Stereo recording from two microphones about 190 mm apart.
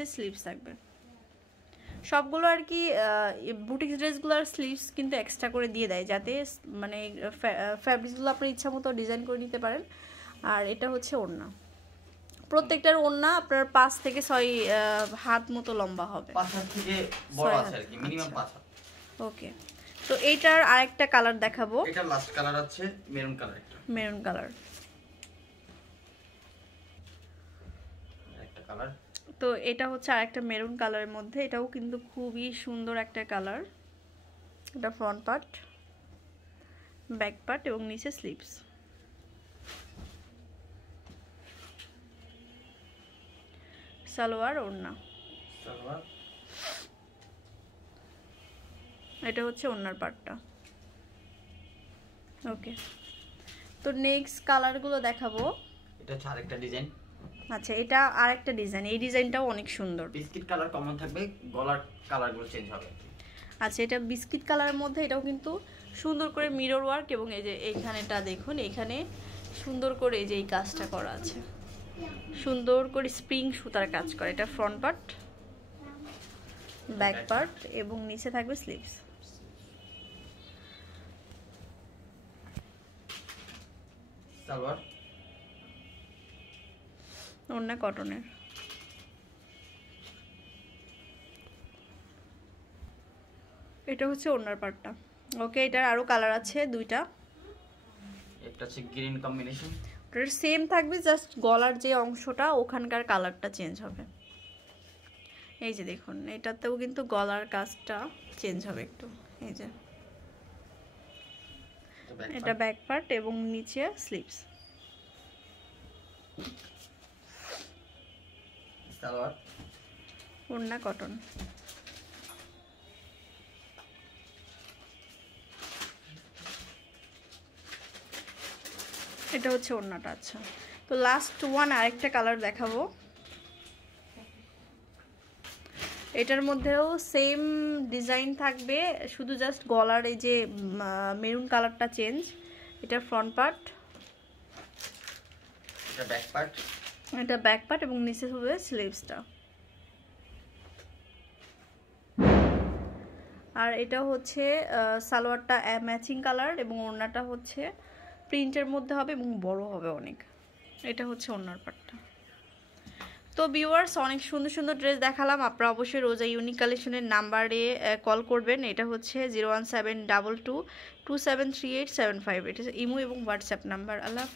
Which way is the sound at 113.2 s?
15° right (ahead or behind).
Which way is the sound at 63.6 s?
Centre (ahead or behind).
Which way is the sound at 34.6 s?
15° right (ahead or behind).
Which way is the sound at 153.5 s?
10° left (ahead or behind).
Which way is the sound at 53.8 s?
15° right (ahead or behind).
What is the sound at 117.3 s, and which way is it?
Zipper, 5° right (ahead or behind).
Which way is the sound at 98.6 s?
Centre (ahead or behind).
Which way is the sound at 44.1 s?
5° right (ahead or behind).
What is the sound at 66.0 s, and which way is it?
A woman's voice, 10° right (ahead or behind).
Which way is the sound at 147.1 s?
15° left (ahead or behind).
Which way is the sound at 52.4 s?
5° right (ahead or behind).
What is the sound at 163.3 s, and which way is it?
Speech, centre (ahead or behind).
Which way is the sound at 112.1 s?
10° right (ahead or behind).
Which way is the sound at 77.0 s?
20° right (ahead or behind).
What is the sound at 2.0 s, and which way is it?
A woman's voice, 10° right (ahead or behind).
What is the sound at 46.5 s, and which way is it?
Snort, 5° right (ahead or behind).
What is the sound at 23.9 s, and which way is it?
A woman's voice, 5° left (ahead or behind).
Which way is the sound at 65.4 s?
25° right (ahead or behind).